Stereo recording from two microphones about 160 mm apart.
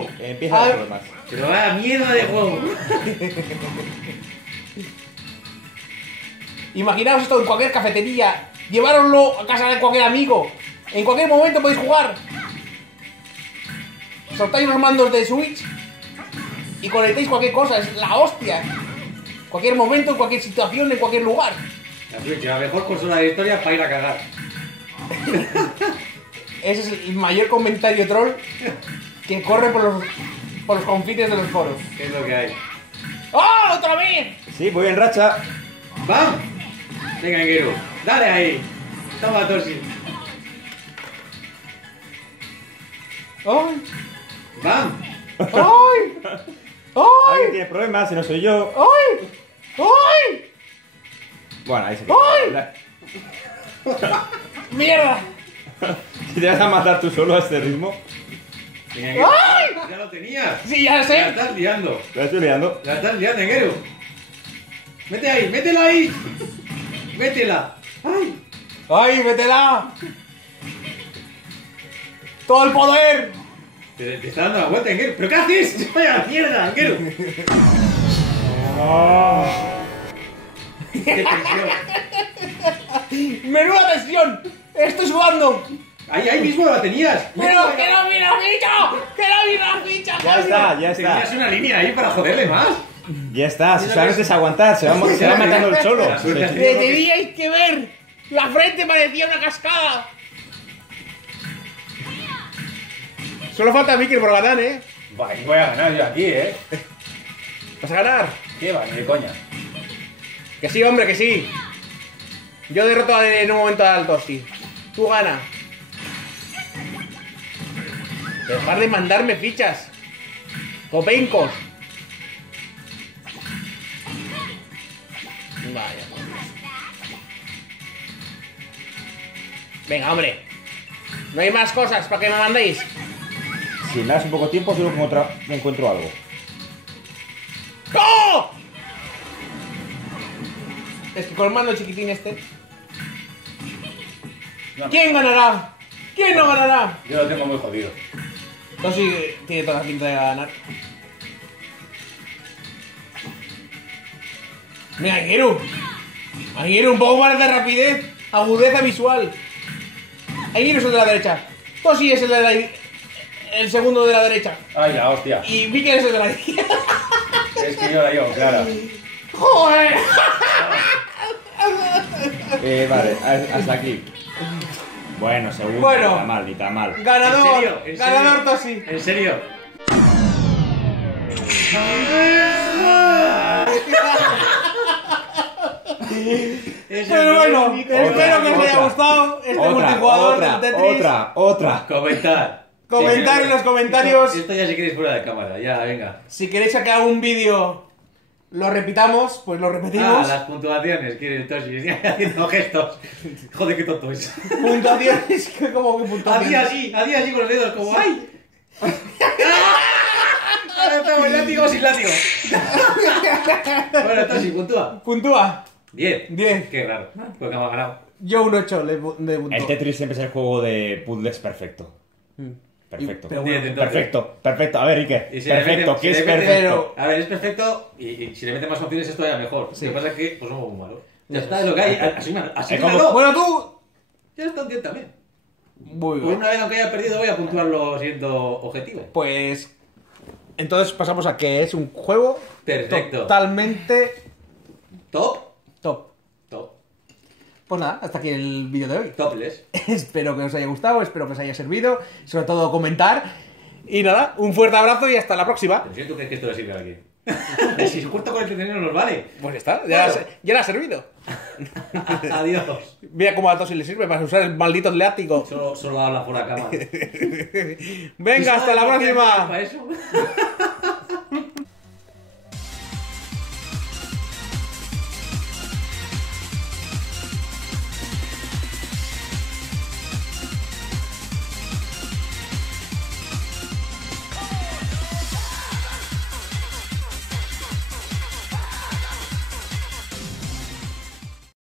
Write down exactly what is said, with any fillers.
Empieza los problemas. Pero vaya mierda de juego. Imaginaos esto en cualquier cafetería. Llevároslo a casa de cualquier amigo. En cualquier momento podéis jugar. Soltáis los mandos de Switch y conectáis cualquier cosa. Es la hostia. Cualquier momento, en cualquier situación, en cualquier lugar. La Switch, la mejor consola de la historia para ir a cagar. Ese es el mayor comentario troll que corre por los, por los confines de los foros. ¿Qué es lo que hay? ¡Oh, otra vez! Sí, voy en racha. ¡Vamos! Venga, Guero, dale ahí. Toma, Torsi. ¡Ay! ¡Vamos! ¡Ay! ¡Ay! Alguien tiene problemas, si no soy yo. ¡Ay! ¡Ay! Bueno, ahí se queda. ¡Ay! ¡Mierda! Si te vas a matar tú solo a este ritmo. Venga, ¡ay! Ya lo tenías. Sí, ya sé. La estás liando. La estoy liando. La estás liando, Guero. Mete ahí, métela ahí. Métela. ¡Ay! ¡Ay, métela! ¡Todo el poder! Te, te está dando la vuelta, Guero. ¿Pero qué haces? ¡Vaya mierda, Guero! Oh. ¡Qué tensión! ¡Menuda tensión! ¡Estoy sudando! Ahí, ahí mismo la tenías. ¡Pero que no vi la ficha! ¡Que no vi la ficha! Ya está, ya está. Tenías una línea ahí para joderle más. Ya está, si sabes desaguantar, se va, se va matando el solo. Le teníais que ver. La frente parecía una cascada. Solo falta Mikel por ganar, ¿eh? Vale, voy a ganar yo aquí, ¿eh? ¿Vas a ganar? ¿Qué va? Ni de coña. Que sí, hombre, que sí. Yo derroto en un momento al Toshi. Tú gana. Dejar de mandarme fichas. Copencos. Vaya. Venga, hombre. No hay más cosas para que me mandéis. Si me das un poco de tiempo, seguro que otra... me encuentro algo. ¡Oh! Es que con el mando chiquitín este. No. ¿Quién ganará? ¿Quién no ganará? Yo lo tengo muy jodido. Entonces tiene toda la pinta de ganar. Mira, quiero. Quiero un poco más de rapidez, agudeza visual. Ahí es el de la derecha. Toshi es el de la el segundo de la derecha. Ay, la hostia. Y Mikel es el de la izquierda. Es que yo la llevo, claro. ¡Joder! Eh, vale, hasta aquí. Bueno, segundo, bueno, ni tan mal, ni tan mal. Ganador, ¿en serio? ¿En ganador serio? Toshi. ¿En serio? Pero bueno, espero que os haya gustado este otra, multijugador otra, del Tetris. Otra, otra. Comentar. Comentar si en los comentarios. Esto, esto ya si queréis fuera de cámara, ya, venga. Si queréis sacar un vídeo, lo repitamos, pues lo repetimos. Ah, las puntuaciones, quiere Toshi, haciendo gestos. Joder, qué tonto es. Puntuaciones, ¿cómo que puntuaciones? Hacía así, hacía así con los dedos, como ¡ay! Ahora estamos el látigo sin látigo. Bueno, Toshi, puntúa. Puntúa. diez. diez. Qué raro, porque hemos ganado. Yo un ocho le puntúo. El Tetris siempre es el juego de puzzles perfecto. Mm. Perfecto. Pero bueno, diez, perfecto, perfecto. A ver, Ike. Si perfecto, ¿qué si es perfecto? A ver, es perfecto y, y si le meten más opciones esto todavía mejor. Sí. Lo que pasa es que pues somos muy malos. Ya está, es lo que hay. Así, así como... Bueno, tú. Ya está un diez también. Muy bien. Pues una vez aunque haya perdido voy a puntuarlo siendo objetivo. Pues... Entonces pasamos a que es un juego perfecto. Totalmente... Top. Top. Top. Pues nada, hasta aquí el vídeo de hoy. Topless. Espero que os haya gustado, espero que os haya servido. Sobre todo comentar. Y nada, un fuerte abrazo y hasta la próxima. Pero si tú crees que esto le sirve a alguien. Si su corto con el tenedor no nos vale. Pues está, ya, bueno. Ya le ha servido. Adiós. Mira cómo a Toshi le sirve para usar el maldito látigo. Solo, solo habla por la cama. Venga, hasta la próxima. Para eso?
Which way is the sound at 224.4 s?
40° right (ahead or behind).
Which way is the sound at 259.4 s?
60° left (ahead or behind).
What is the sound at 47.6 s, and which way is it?
A man's voice, 50° right (ahead or behind).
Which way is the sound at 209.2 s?
50° left (ahead or behind).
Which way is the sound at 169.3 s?
45° left (ahead or behind).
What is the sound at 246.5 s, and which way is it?
Speech, 70° right (ahead or behind).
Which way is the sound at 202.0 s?
65° right (ahead or behind).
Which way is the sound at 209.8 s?
60° left (ahead or behind).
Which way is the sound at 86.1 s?
70° right (ahead or behind).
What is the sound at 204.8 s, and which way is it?
Speech, 50° left (ahead or behind).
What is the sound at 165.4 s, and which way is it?
A man's voice, 40° left (ahead or behind).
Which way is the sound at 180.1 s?
Centre (ahead or behind).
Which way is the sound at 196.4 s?
50° left (ahead or behind).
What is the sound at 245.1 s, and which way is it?
Speech, 70° right (ahead or behind).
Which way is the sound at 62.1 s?
55° right (ahead or behind).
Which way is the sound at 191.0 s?
40° right (ahead or behind).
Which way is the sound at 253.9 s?
45° left (ahead or behind).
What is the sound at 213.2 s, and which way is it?
Speech, 35° left (ahead or behind).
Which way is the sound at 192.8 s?
50° left (ahead or behind).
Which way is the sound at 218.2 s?
30° left (ahead or behind).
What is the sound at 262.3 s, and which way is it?
Speech, 65° right (ahead or behind).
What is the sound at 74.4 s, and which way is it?
Speech, 65° right (ahead or behind).